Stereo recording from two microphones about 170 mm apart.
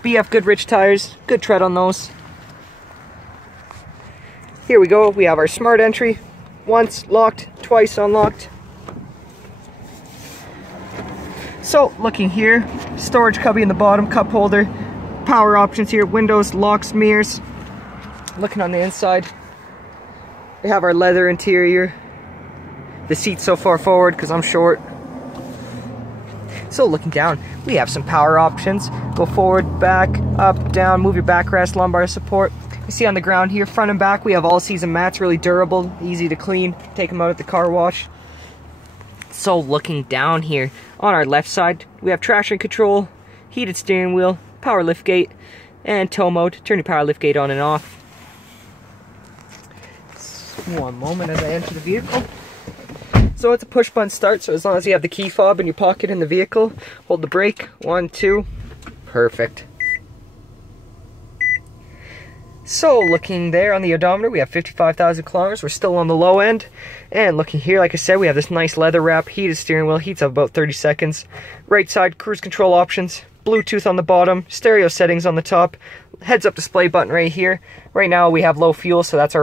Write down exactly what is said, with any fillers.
B F Goodrich tires, good tread on those. Here we go, we have our smart entry. Once locked, twice unlocked. So, looking here, storage cubby in the bottom, cup holder, power options here, windows, locks, mirrors. Looking on the inside, we have our leather interior. The seat's so far forward because I'm short. So looking down, we have some power options. Go forward, back, up, down, move your backrest, lumbar support. You see on the ground here, front and back, we have all-season mats, really durable, easy to clean. Take them out at the car wash. So looking down here, on our left side, we have traction control, heated steering wheel, power liftgate, and tow mode. Turn your power liftgate on and off. One moment as I enter the vehicle. So it's a push button start, so as long as you have the key fob in your pocket in the vehicle, hold the brake, one, two, perfect. So looking there on the odometer, we have fifty-five thousand kilometers, we're still on the low end. And looking here, like I said, we have this nice leather wrap, heated steering wheel, heats up about thirty seconds. Right side, cruise control options, Bluetooth on the bottom, stereo settings on the top, heads up display button right here. Right now we have low fuel, so that's our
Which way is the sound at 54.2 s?
25° left (ahead or behind).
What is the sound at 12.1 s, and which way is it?
Speech, 5° right (ahead or behind).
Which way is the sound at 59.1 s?
15° right (ahead or behind).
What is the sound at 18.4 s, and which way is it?
Speech, 25° right (ahead or behind).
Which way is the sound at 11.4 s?
10° left (ahead or behind).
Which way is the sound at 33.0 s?
10° right (ahead or behind).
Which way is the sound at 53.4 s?
15° left (ahead or behind).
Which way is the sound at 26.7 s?
20° right (ahead or behind).